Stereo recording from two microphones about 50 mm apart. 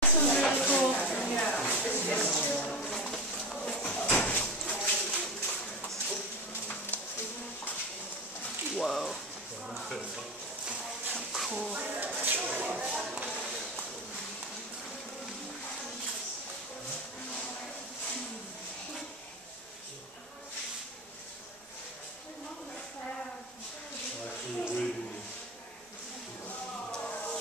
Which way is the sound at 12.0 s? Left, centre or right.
Right.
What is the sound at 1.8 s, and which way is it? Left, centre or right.
Music, left.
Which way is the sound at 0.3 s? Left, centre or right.
Centre.